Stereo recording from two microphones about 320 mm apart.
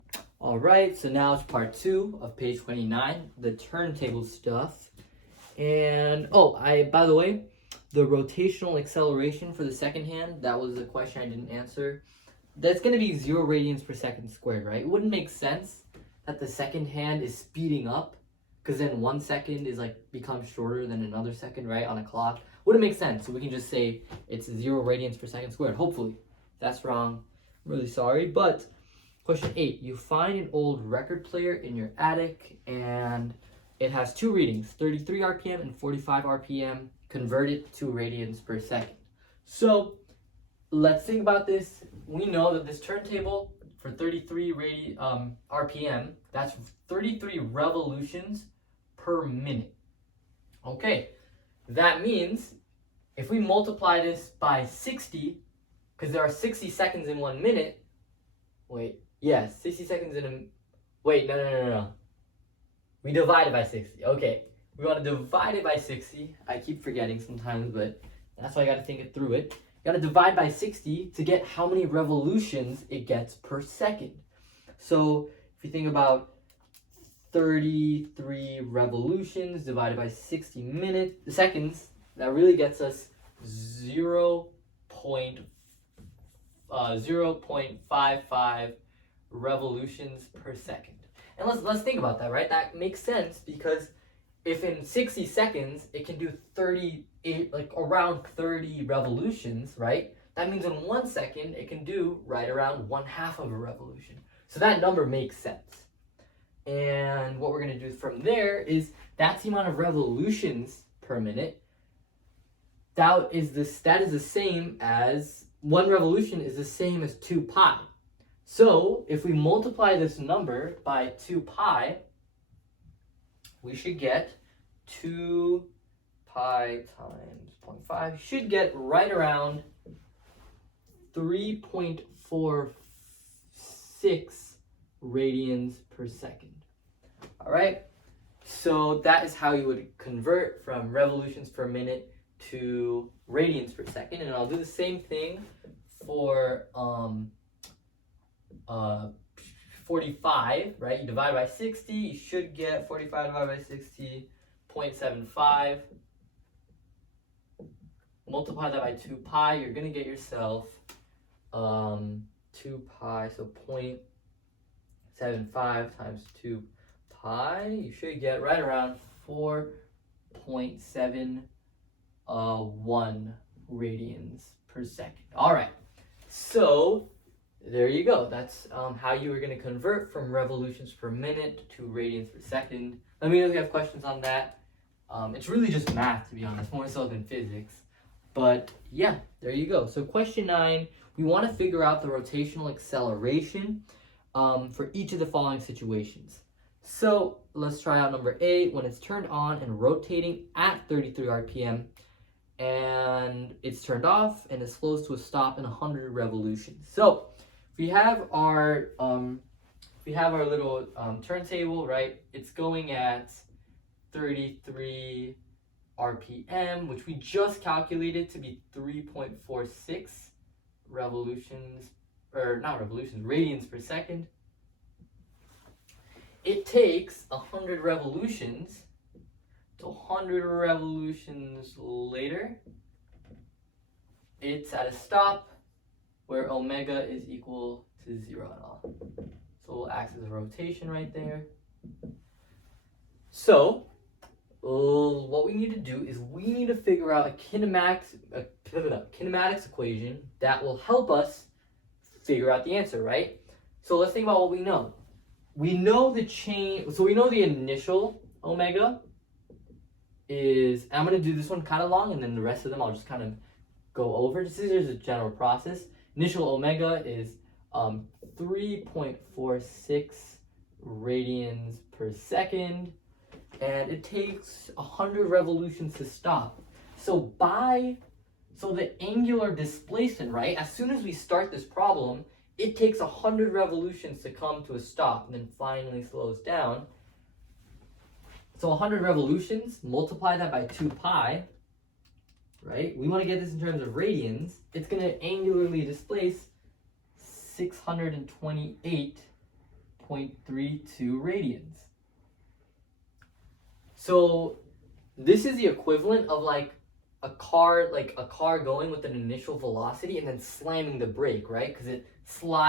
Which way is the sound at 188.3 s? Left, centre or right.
Centre.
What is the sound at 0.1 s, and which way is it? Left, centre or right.
Speech, right.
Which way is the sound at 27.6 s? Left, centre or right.
Centre.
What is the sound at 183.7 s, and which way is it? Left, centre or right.
Speech, centre.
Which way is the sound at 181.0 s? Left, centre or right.
Centre.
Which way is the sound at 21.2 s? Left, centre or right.
Centre.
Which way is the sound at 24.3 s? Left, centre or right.
Centre.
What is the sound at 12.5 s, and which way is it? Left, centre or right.
Speech, centre.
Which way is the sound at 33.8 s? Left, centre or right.
Centre.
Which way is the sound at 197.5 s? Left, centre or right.
Centre.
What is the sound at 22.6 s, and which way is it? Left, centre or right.
Speech, centre.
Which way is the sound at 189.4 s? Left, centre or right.
Centre.